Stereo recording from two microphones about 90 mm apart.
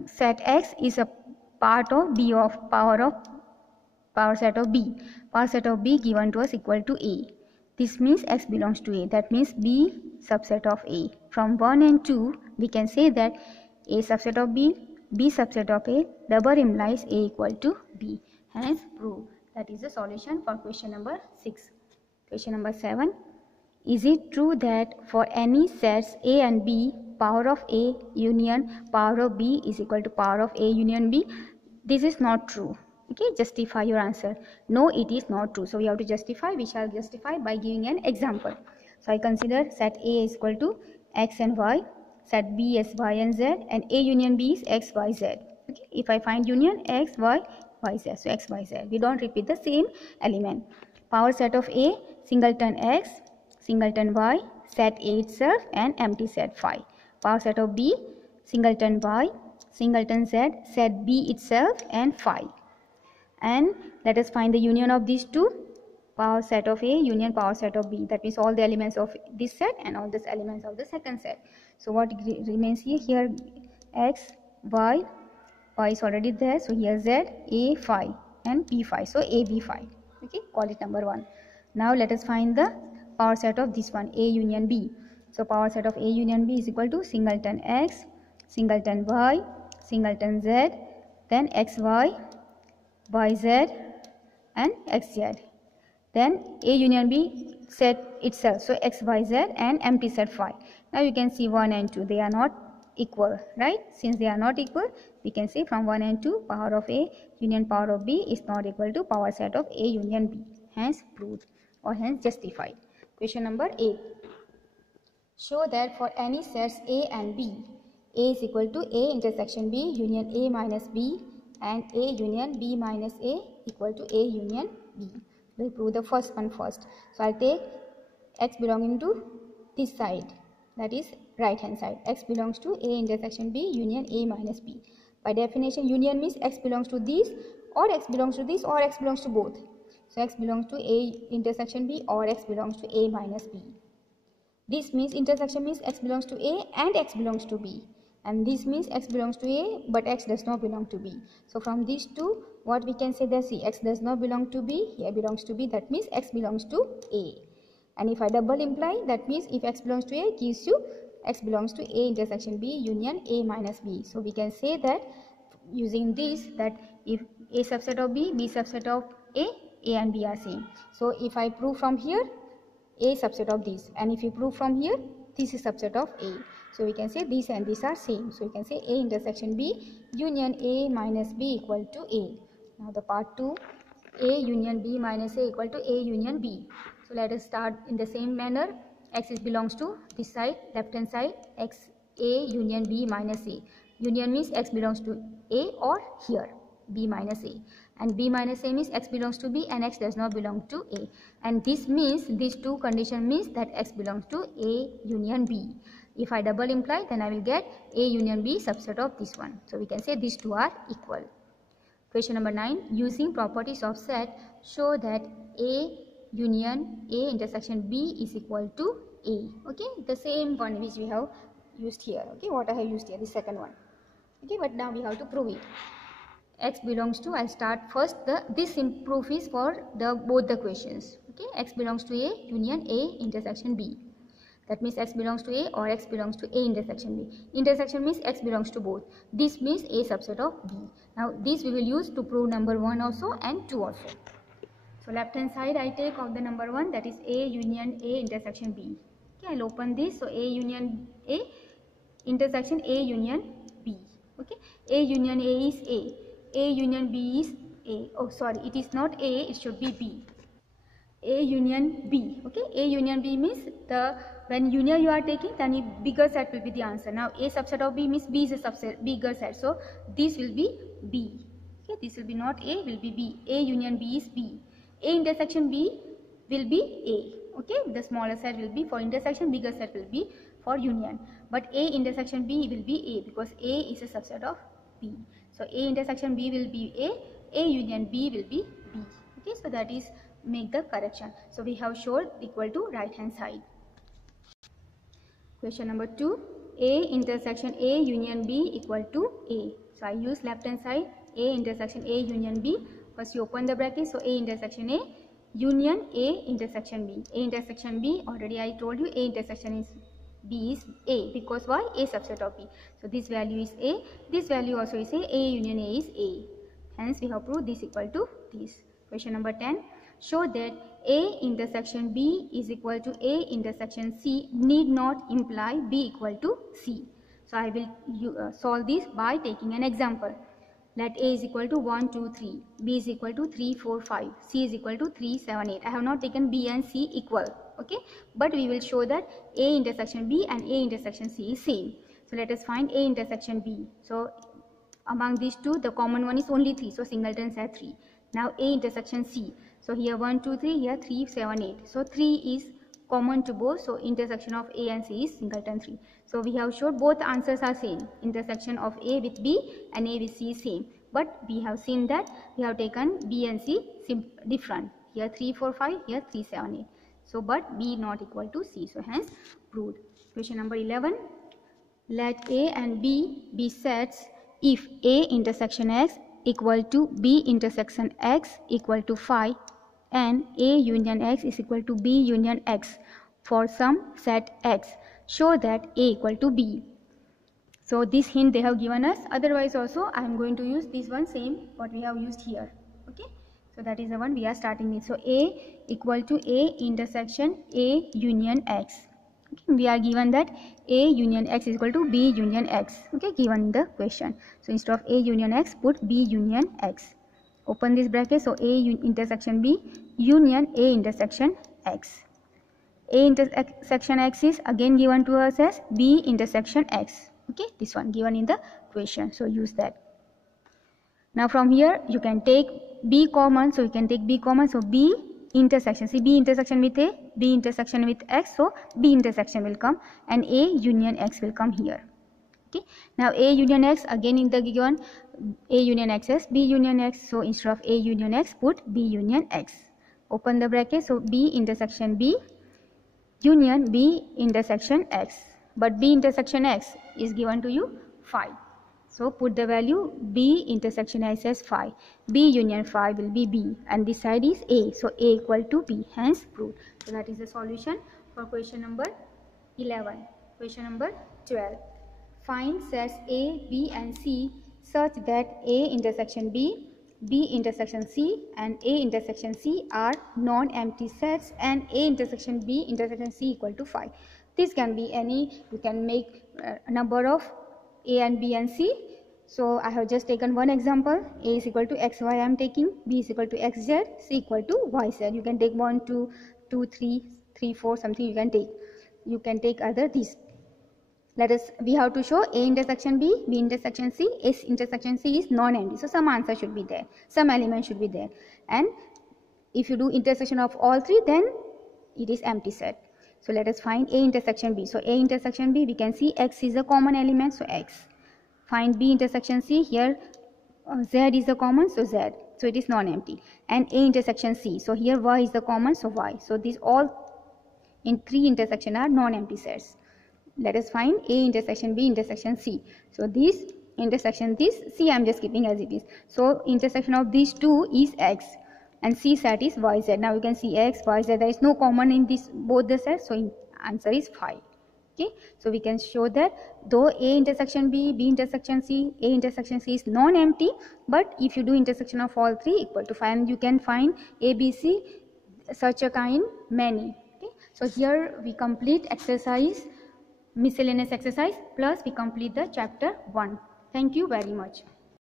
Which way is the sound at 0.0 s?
15° right (ahead or behind).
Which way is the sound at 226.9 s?
45° right (ahead or behind).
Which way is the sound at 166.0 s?
35° right (ahead or behind).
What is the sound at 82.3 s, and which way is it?
A woman's voice, 30° right (ahead or behind).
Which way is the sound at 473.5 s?
15° right (ahead or behind).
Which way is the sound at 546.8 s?
20° right (ahead or behind).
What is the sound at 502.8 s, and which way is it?
A woman's voice, 20° right (ahead or behind).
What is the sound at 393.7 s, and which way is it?
A woman's voice, 25° right (ahead or behind).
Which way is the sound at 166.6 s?
20° right (ahead or behind).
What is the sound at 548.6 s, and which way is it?
A woman's voice, 40° right (ahead or behind).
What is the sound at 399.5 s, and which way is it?
A woman's voice, 10° right (ahead or behind).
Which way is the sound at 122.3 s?
35° right (ahead or behind).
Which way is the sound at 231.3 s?
40° right (ahead or behind).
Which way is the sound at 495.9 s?
40° right (ahead or behind).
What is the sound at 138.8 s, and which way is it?
A woman's voice, 45° right (ahead or behind).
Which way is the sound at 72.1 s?
50° right (ahead or behind).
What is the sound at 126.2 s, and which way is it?
A woman's voice, 55° right (ahead or behind).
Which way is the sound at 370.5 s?
5° right (ahead or behind).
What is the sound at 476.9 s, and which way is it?
A child's voice, 20° right (ahead or behind).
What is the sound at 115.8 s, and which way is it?
A woman's voice, 25° right (ahead or behind).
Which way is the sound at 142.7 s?
45° right (ahead or behind).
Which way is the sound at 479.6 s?
20° right (ahead or behind).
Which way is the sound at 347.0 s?
15° right (ahead or behind).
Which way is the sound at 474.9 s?
35° right (ahead or behind).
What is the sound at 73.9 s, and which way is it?
A woman's voice, 25° right (ahead or behind).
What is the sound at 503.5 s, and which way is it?
A woman's voice, 35° right (ahead or behind).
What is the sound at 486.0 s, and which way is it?
A woman's voice, 35° right (ahead or behind).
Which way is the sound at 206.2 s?
25° right (ahead or behind).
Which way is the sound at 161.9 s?
45° right (ahead or behind).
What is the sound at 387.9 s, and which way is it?
A woman's voice, 20° right (ahead or behind).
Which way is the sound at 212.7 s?
30° right (ahead or behind).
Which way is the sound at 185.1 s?
35° right (ahead or behind).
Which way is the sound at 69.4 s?
15° right (ahead or behind).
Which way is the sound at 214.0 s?
35° right (ahead or behind).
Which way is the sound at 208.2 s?
35° right (ahead or behind).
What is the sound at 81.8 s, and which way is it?
A woman's voice, 40° right (ahead or behind).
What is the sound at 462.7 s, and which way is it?
A child's voice, 25° right (ahead or behind).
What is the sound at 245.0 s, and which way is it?
A woman's voice, 20° right (ahead or behind).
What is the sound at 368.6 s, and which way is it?
A woman's voice, 10° right (ahead or behind).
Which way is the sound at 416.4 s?
15° right (ahead or behind).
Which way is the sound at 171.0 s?
40° right (ahead or behind).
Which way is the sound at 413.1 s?
20° right (ahead or behind).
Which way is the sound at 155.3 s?
45° right (ahead or behind).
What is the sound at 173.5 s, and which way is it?
A woman's voice, 30° right (ahead or behind).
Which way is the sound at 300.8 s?
15° right (ahead or behind).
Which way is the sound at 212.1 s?
25° right (ahead or behind).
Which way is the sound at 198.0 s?
30° right (ahead or behind).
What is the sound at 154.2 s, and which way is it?
A woman's voice, 35° right (ahead or behind).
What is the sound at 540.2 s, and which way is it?
A woman's voice, 15° right (ahead or behind).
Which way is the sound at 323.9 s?
10° right (ahead or behind).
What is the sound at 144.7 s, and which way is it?
A woman's voice, 60° right (ahead or behind).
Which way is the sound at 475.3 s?
50° right (ahead or behind).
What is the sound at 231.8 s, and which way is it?
A woman's voice, 40° right (ahead or behind).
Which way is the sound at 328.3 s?
5° left (ahead or behind).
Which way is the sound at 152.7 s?
45° right (ahead or behind).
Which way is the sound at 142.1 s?
25° right (ahead or behind).